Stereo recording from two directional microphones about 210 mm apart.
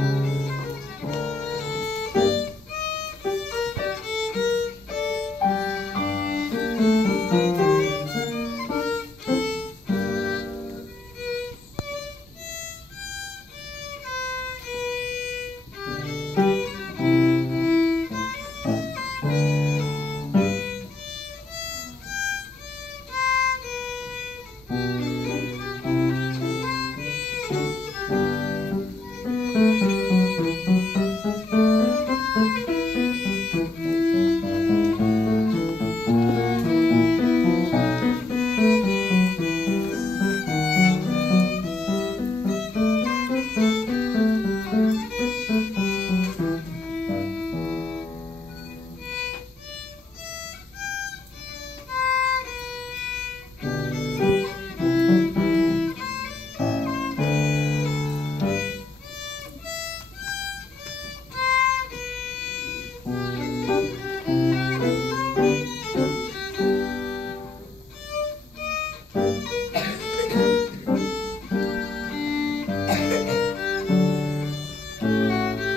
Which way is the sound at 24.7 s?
Centre (ahead or behind).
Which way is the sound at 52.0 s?
Centre (ahead or behind).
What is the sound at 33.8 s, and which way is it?
Music, 5° right (ahead or behind).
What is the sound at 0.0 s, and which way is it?
Music, centre (ahead or behind).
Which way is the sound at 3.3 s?
Centre (ahead or behind).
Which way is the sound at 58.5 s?
Centre (ahead or behind).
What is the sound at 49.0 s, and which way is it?
Music, centre (ahead or behind).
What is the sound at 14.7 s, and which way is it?
Violin, centre (ahead or behind).